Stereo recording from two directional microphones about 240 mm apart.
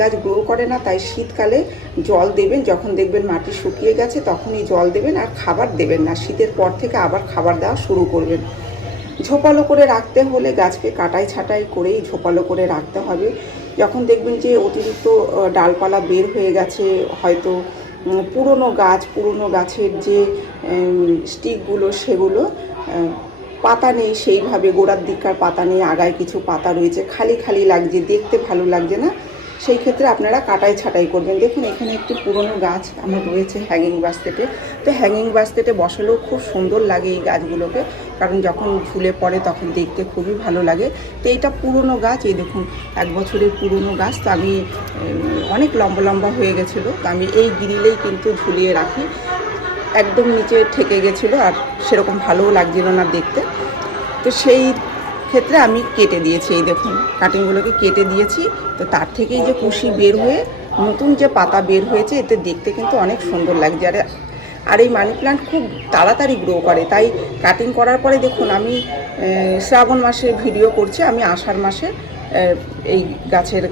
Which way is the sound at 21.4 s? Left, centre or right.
Centre.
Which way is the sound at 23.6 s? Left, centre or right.
Centre.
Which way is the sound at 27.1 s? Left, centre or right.
Centre.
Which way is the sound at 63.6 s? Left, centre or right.
Centre.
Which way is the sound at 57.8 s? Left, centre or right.
Centre.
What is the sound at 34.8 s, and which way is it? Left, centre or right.
A woman's voice, centre.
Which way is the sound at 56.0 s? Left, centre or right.
Centre.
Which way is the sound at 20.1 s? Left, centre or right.
Centre.